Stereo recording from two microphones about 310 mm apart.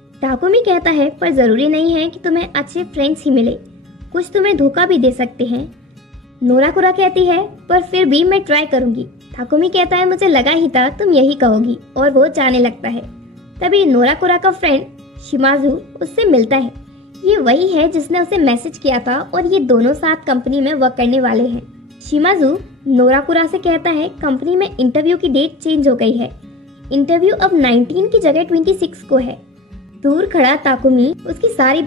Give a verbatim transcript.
Takumi कहता है, पर जरूरी नहीं है कि तुम्हें अच्छे फ्रेंड्स ही मिले, कुछ तुम्हें धोखा भी दे सकते हैं। नोराकुरा कहती है, पर फिर भी मैं ट्राई करूंगी। ताकुमी कहता है, मुझे लगा ही था तुम यही कहोगी, और वो जाने लगता है। तभी नोराकुरा का फ्रेंड शिमाजू उससे मिलता है। ये वही है जिसने उसे मैसेज किया था और ये दोनों साथ कंपनी में वर्क करने वाले हैं। शिमाजू नोराकुरा से कहता है, कंपनी में इंटरव्यू की डेट चेंज हो गई है, इंटरव्यू अब उन्नीस की जगह छब्बीस को है। दूर खड़ा ताकुमी उसकी सारी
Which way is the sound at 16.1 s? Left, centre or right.
Centre.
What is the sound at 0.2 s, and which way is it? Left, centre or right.
A woman's voice, centre.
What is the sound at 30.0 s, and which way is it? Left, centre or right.
A woman's voice, right.